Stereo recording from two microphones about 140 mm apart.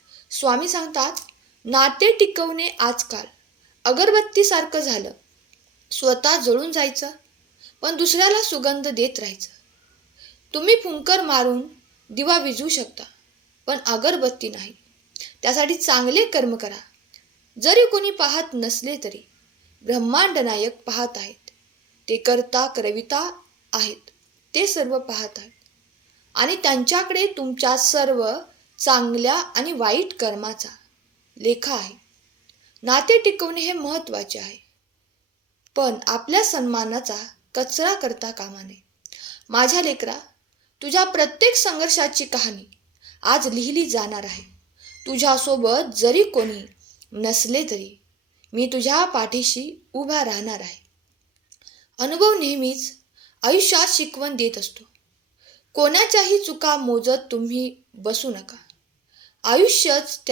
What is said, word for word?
स्वामी सांगतात, नाते टिकवणे आजकाल अगरबत्तीसारखं झालं. स्वतः जळून जायचं पण दुसऱ्याला सुगंध देत राहायचं. तुम्ही फुंकर मारून दिवा विझवू शकता पण अगरबत्ती नाही. त्यासाठी चांगले कर्म करा. जरी कोणी पाहत नसले तरी ब्रह्मांड नायक पाहत आहेत. ते करता करविता आहेत. ते सर्व पाहत आहेत आणि त्यांच्याकडे तुमच्या सर्व चांगल्या आणि वाईट कर्माचा लेखा आहे. नाते टिकवणे हे महत्त्वाचे आहे पण आपल्या सन्मानाचा कचरा करता कामा नये. माझ्या लेकरा, तुझ्या प्रत्येक संघर्षाची कहाणी आज लिहिली जाणार आहे. तुझ्यासोबत जरी कोणी नसले तरी मी तुझ्या पाठीशी उभा राहणार आहे. अनुभव नेहमीच आयुष्यात शिकवण देत असतो. कोणाच्याही चुका मोजत तुम्ही बसू नका. आयुष्यच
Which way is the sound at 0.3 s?
30° right (ahead or behind).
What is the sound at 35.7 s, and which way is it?
Speech, 30° right (ahead or behind).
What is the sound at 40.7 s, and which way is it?
A woman's voice, 30° right (ahead or behind).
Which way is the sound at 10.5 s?
30° right (ahead or behind).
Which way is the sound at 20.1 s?
35° right (ahead or behind).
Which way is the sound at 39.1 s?
35° right (ahead or behind).